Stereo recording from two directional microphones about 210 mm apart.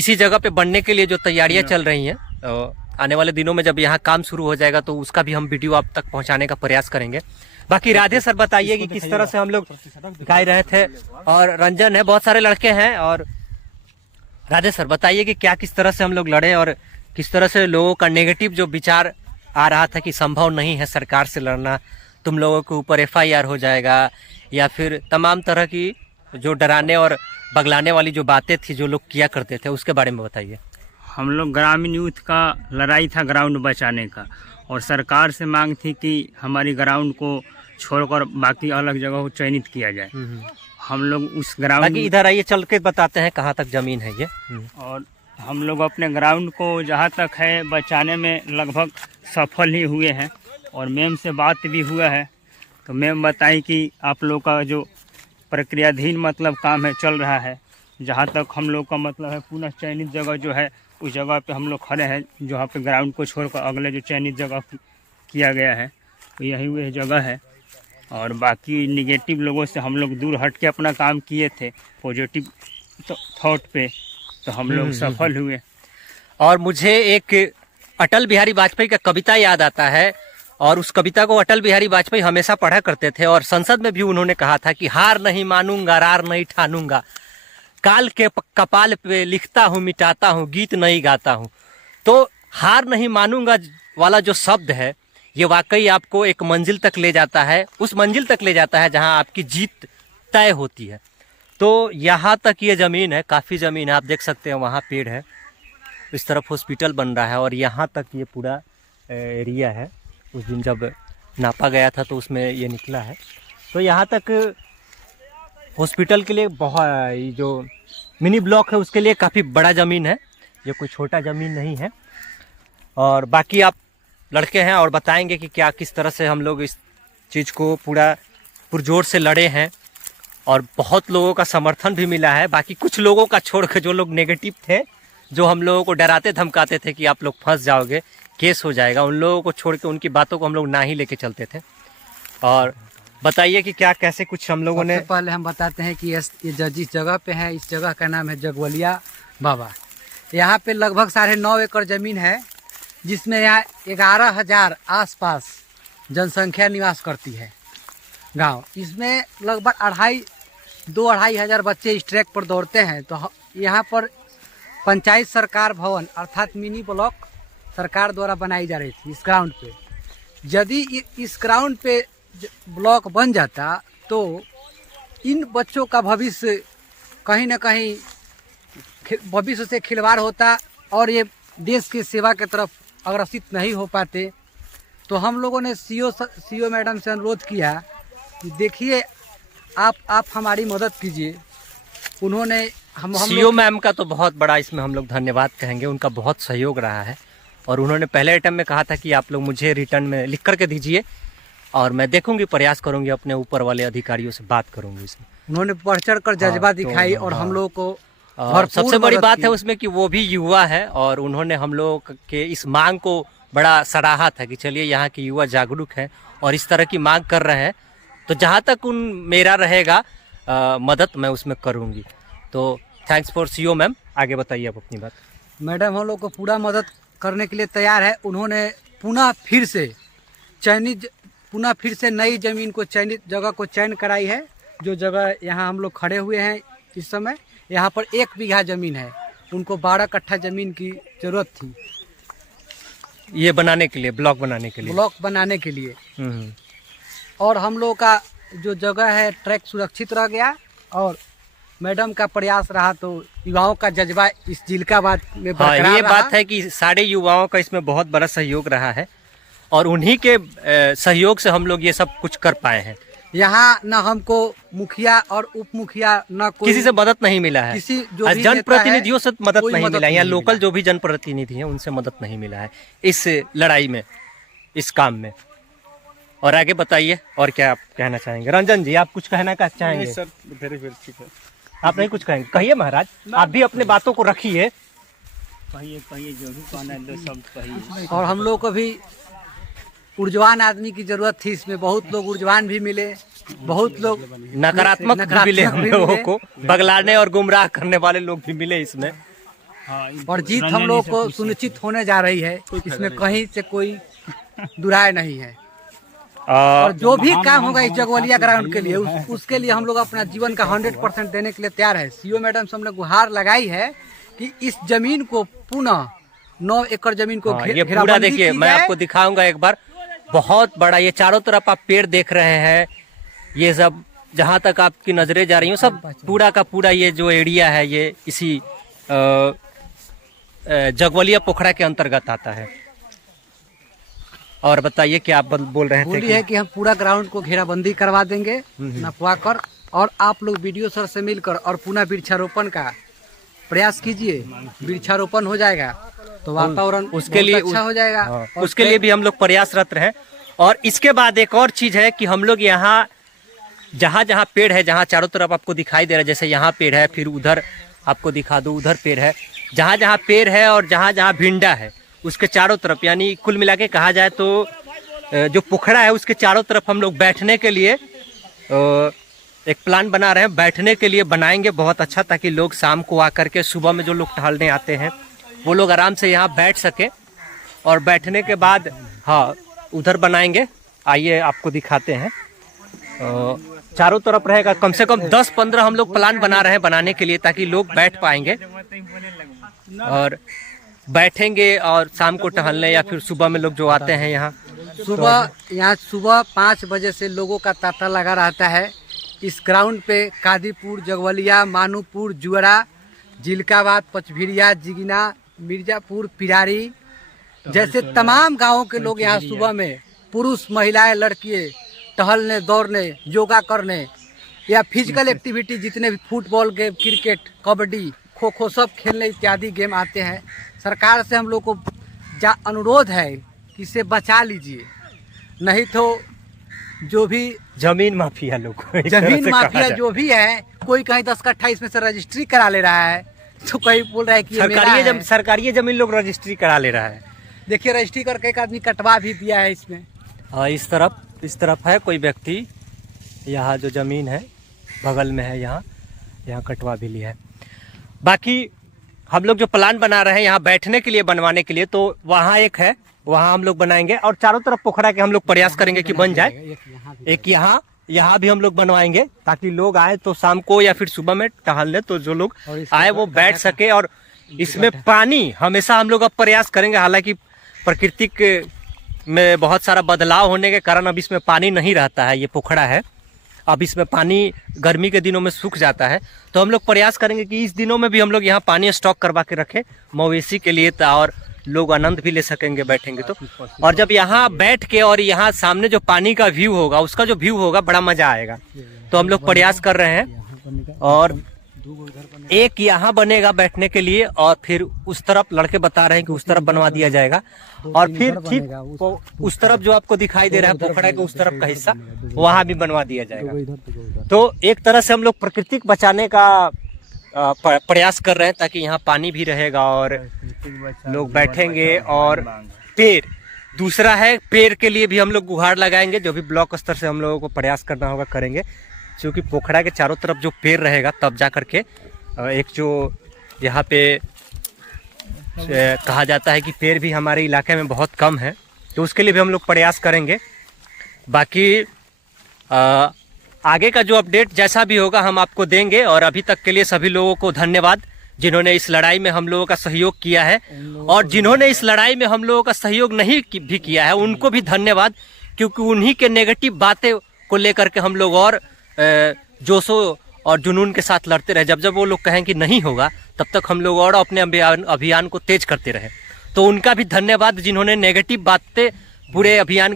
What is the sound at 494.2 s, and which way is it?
Speech, 30° right (ahead or behind).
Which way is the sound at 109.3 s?
15° right (ahead or behind).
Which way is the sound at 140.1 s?
25° right (ahead or behind).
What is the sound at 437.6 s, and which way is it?
Speech, 25° left (ahead or behind).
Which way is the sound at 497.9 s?
10° left (ahead or behind).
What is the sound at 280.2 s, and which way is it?
A man's voice, 10° left (ahead or behind).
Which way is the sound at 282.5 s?
30° right (ahead or behind).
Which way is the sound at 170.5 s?
15° left (ahead or behind).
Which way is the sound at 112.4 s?
20° right (ahead or behind).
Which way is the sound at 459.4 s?
50° right (ahead or behind).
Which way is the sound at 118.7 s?
55° right (ahead or behind).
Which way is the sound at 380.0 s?
5° left (ahead or behind).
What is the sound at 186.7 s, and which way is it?
Speech, 15° left (ahead or behind).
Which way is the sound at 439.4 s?
30° left (ahead or behind).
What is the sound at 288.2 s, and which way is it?
A man's voice, 20° left (ahead or behind).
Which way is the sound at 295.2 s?
15° left (ahead or behind).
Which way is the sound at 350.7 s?
Centre (ahead or behind).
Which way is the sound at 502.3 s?
10° left (ahead or behind).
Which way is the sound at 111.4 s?
20° right (ahead or behind).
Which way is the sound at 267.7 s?
15° left (ahead or behind).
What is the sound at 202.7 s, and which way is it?
Speech, 30° right (ahead or behind).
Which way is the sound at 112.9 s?
45° right (ahead or behind).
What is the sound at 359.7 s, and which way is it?
A man's voice, centre (ahead or behind).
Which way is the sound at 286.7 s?
15° left (ahead or behind).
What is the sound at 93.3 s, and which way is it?
Speech, 30° right (ahead or behind).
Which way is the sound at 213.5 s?
Centre (ahead or behind).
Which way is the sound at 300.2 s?
15° left (ahead or behind).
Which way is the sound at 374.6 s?
5° left (ahead or behind).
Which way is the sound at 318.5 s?
30° right (ahead or behind).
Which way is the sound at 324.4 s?
30° right (ahead or behind).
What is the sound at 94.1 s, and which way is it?
Speech, centre (ahead or behind).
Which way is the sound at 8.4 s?
Centre (ahead or behind).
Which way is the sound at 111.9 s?
35° right (ahead or behind).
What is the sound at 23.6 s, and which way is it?
Speech, 50° right (ahead or behind).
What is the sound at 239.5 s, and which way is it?
Speech, 25° left (ahead or behind).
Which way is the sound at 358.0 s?
35° right (ahead or behind).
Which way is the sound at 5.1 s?
Centre (ahead or behind).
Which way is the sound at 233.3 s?
10° left (ahead or behind).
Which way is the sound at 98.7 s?
60° right (ahead or behind).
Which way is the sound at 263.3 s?
20° left (ahead or behind).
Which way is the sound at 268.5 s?
Centre (ahead or behind).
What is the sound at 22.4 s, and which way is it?
A man's voice, 55° right (ahead or behind).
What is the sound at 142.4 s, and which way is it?
Speech, 30° right (ahead or behind).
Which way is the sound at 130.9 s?
Centre (ahead or behind).